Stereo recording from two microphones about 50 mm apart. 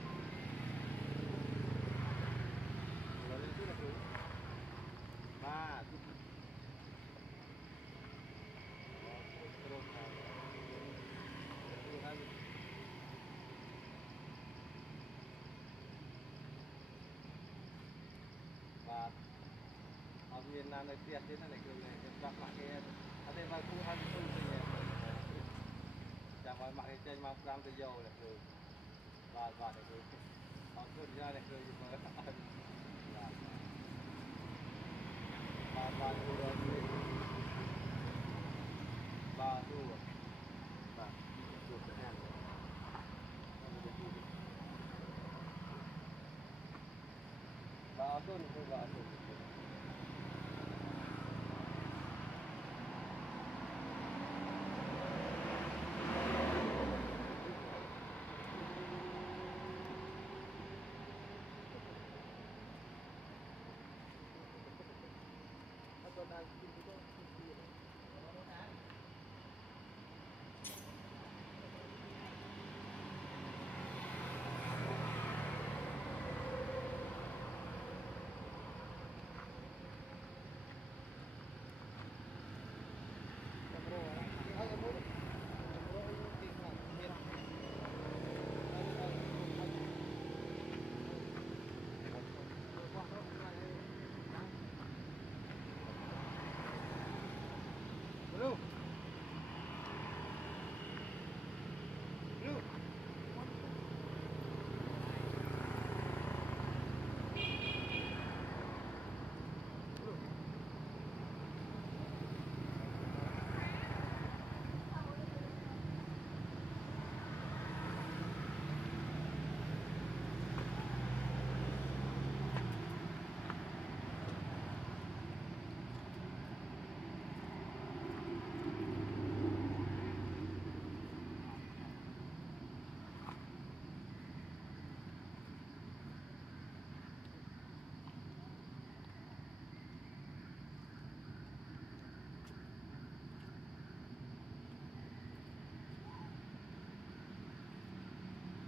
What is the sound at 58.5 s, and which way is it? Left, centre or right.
Vehicle, left.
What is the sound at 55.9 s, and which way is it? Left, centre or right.
Vehicle, left.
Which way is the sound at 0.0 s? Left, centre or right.
Centre.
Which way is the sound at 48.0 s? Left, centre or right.
Left.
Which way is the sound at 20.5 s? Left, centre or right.
Left.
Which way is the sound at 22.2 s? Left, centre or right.
Left.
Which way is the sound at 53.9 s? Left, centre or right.
Centre.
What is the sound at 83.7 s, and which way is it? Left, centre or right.
Vehicle, left.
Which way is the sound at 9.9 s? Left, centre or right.
Left.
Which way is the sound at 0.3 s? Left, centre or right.
Left.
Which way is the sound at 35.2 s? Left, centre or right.
Left.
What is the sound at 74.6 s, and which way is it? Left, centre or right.
Vehicle, left.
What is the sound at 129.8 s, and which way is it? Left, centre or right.
Vehicle, left.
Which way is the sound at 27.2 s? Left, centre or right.
Left.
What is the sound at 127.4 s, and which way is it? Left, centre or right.
Vehicle, centre.